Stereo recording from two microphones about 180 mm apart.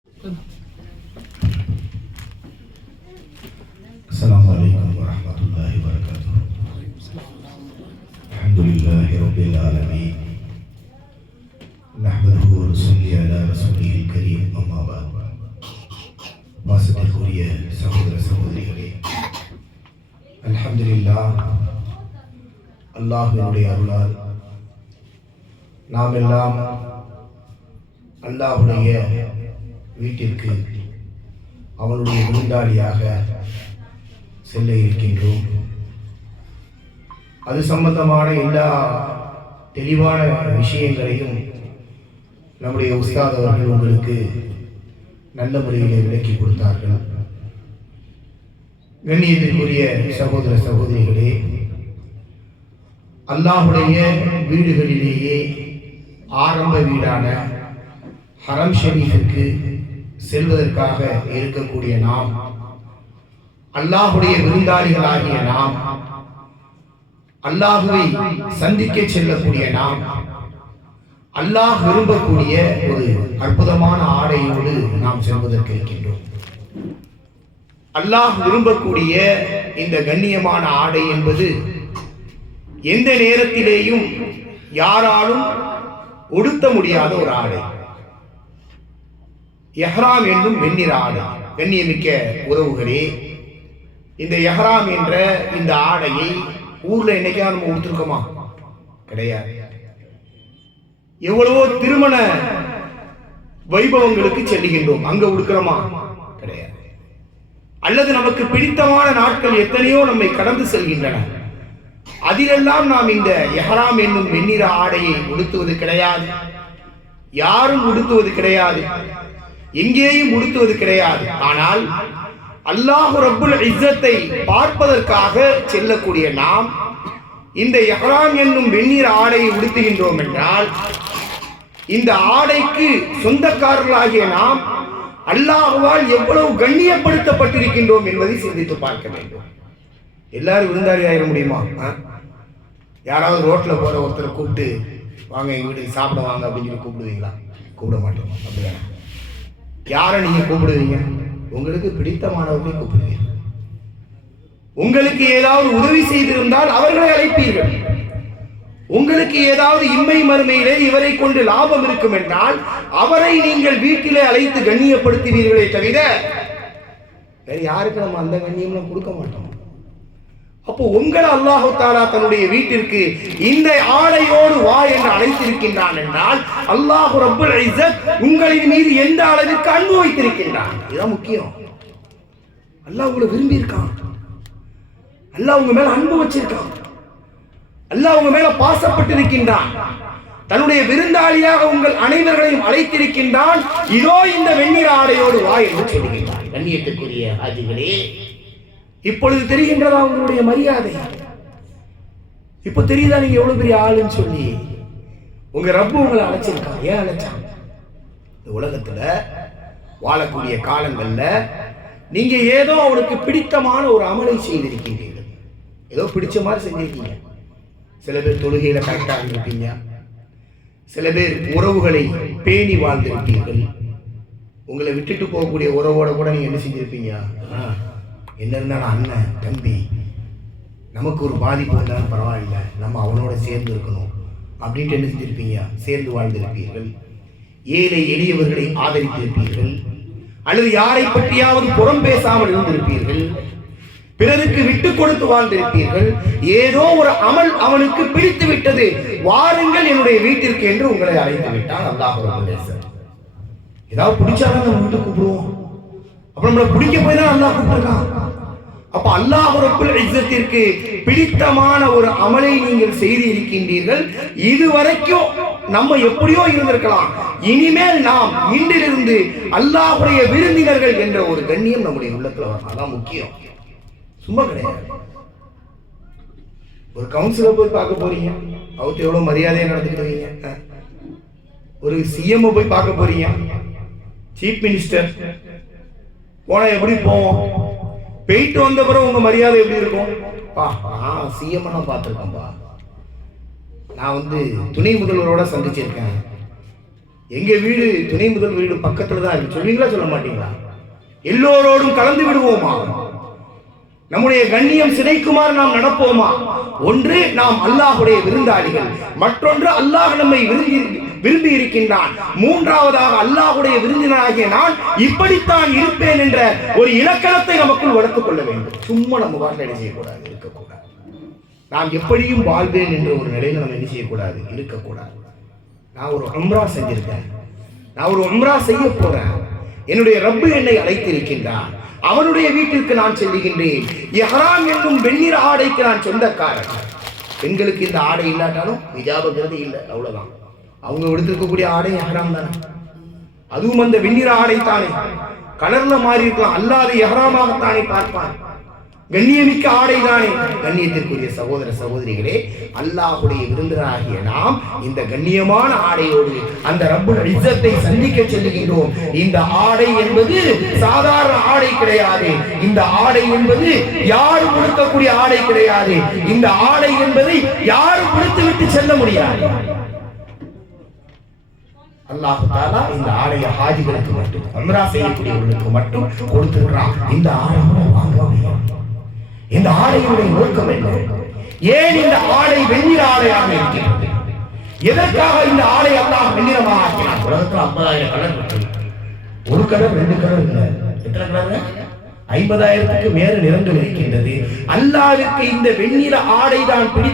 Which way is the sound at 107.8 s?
10° right (ahead or behind).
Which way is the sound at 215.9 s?
15° right (ahead or behind).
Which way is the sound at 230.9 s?
15° right (ahead or behind).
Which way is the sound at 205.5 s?
15° right (ahead or behind).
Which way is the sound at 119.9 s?
15° right (ahead or behind).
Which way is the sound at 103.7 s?
15° right (ahead or behind).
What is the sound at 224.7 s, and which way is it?
A man's voice, 15° right (ahead or behind).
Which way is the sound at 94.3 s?
15° right (ahead or behind).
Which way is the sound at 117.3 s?
10° right (ahead or behind).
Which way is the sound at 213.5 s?
15° right (ahead or behind).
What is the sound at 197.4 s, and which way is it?
A man's voice, 15° right (ahead or behind).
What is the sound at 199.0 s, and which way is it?
A man's voice, 15° right (ahead or behind).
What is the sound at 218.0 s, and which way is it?
A man's voice, 10° right (ahead or behind).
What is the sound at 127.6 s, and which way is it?
A man's voice, 15° right (ahead or behind).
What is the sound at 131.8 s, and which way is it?
A man's voice, 15° right (ahead or behind).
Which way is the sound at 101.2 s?
15° right (ahead or behind).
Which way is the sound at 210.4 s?
15° right (ahead or behind).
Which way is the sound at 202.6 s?
15° right (ahead or behind).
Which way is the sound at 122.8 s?
15° right (ahead or behind).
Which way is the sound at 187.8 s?
15° right (ahead or behind).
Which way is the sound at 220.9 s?
15° right (ahead or behind).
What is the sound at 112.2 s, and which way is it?
A man's voice, 15° right (ahead or behind).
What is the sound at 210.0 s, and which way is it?
A man's voice, 10° right (ahead or behind).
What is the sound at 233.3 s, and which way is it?
A man's voice, 15° right (ahead or behind).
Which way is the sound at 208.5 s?
15° right (ahead or behind).